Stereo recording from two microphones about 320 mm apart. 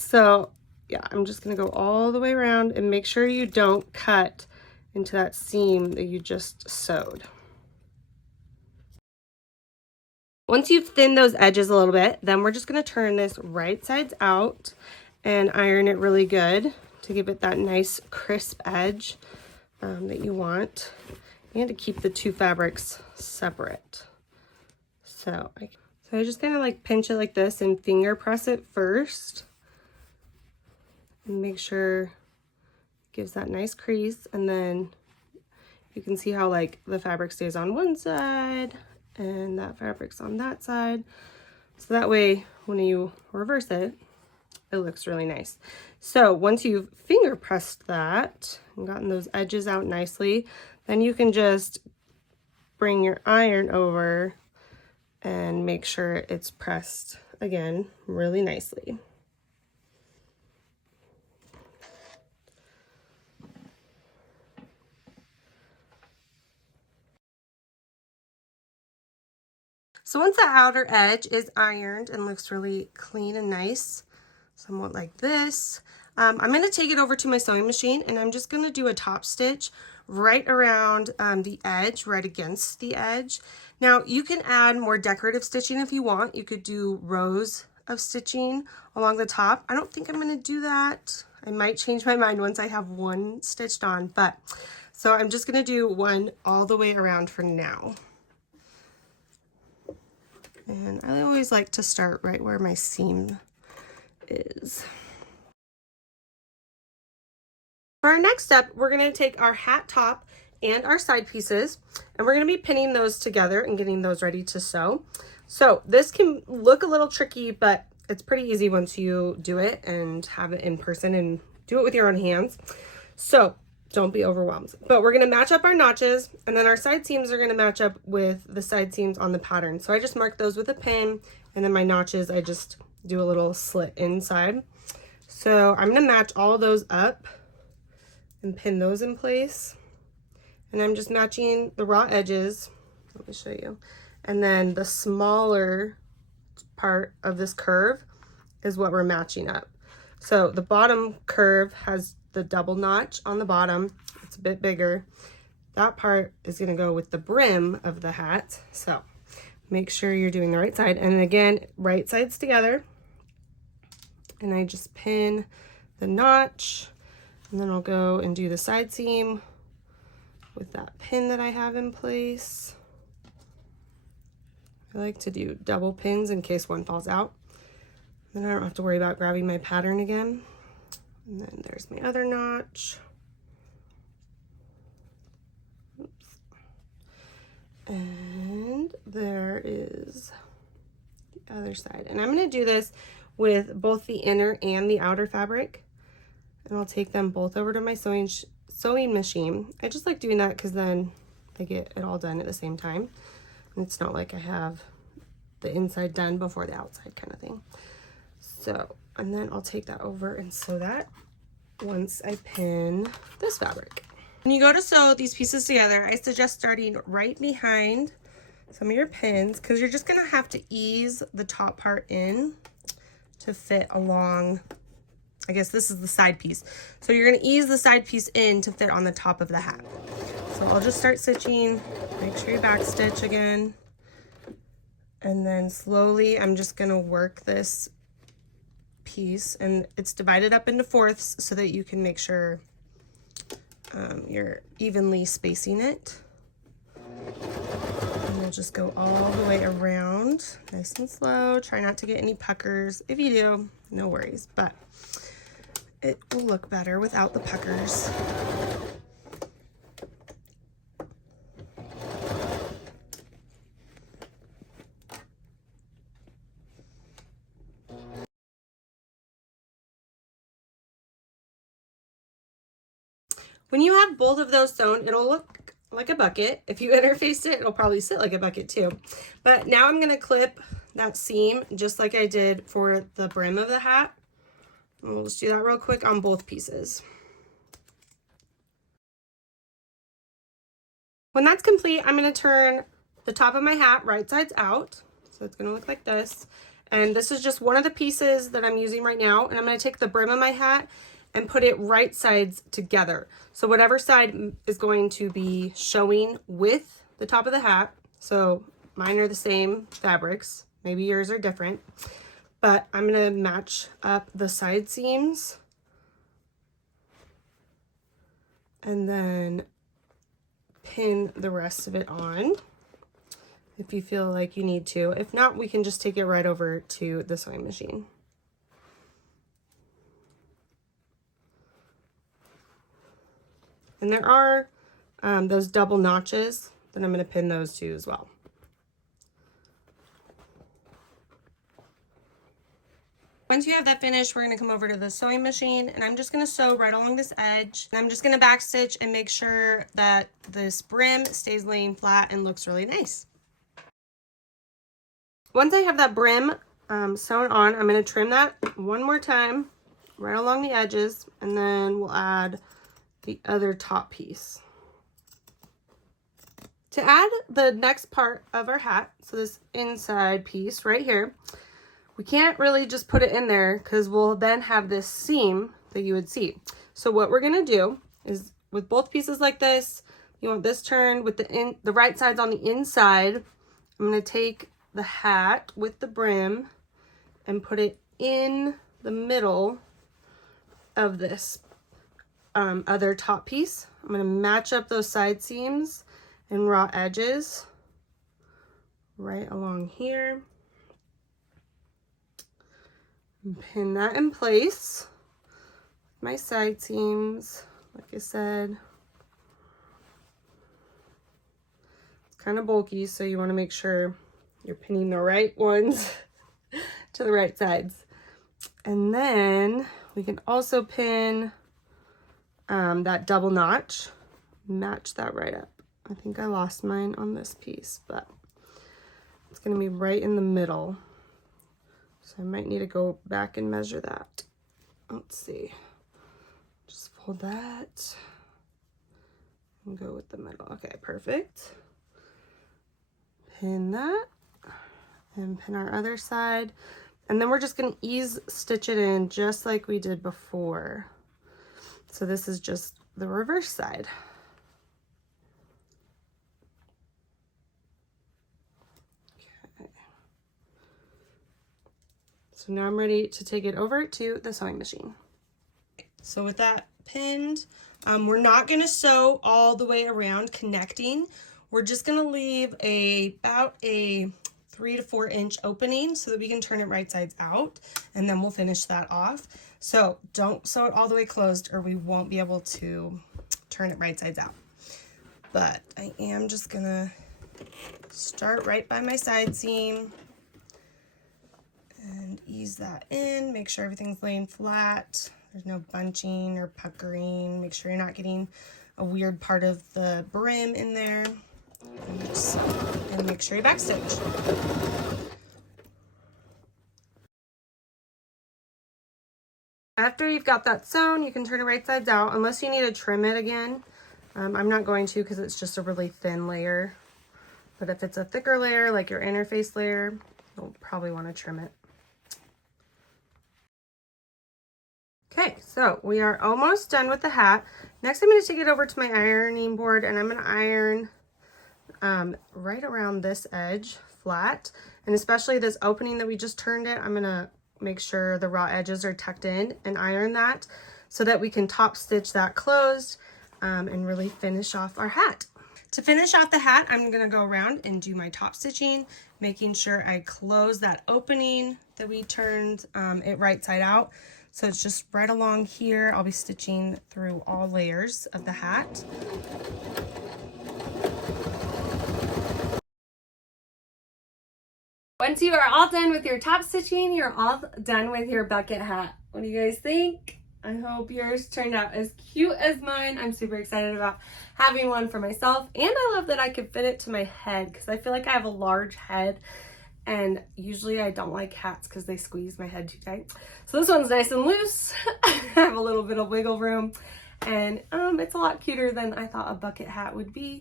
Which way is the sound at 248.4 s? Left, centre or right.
Left.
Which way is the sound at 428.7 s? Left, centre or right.
Centre.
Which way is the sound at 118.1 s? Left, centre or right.
Centre.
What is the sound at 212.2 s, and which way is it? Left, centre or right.
Speech, right.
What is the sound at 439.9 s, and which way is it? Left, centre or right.
Speech, centre.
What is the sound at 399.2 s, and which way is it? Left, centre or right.
Speech, centre.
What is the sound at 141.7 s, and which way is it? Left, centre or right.
Speech, right.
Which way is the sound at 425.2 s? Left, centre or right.
Centre.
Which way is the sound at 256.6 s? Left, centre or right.
Left.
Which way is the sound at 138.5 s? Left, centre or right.
Right.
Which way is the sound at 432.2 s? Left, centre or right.
Centre.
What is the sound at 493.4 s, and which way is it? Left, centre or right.
Speech, left.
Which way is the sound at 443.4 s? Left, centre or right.
Centre.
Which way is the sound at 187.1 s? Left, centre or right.
Centre.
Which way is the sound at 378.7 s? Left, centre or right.
Centre.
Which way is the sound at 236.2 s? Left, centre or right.
Left.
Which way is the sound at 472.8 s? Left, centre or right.
Left.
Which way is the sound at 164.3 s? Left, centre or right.
Right.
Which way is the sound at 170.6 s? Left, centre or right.
Centre.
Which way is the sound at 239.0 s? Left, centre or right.
Left.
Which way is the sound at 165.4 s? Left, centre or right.
Right.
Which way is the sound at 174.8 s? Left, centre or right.
Centre.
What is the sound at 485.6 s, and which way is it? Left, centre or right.
Speech, left.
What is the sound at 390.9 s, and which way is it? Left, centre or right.
Speech, centre.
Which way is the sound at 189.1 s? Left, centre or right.
Centre.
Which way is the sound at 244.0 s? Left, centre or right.
Left.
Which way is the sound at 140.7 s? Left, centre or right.
Right.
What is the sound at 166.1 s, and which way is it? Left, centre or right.
Speech, right.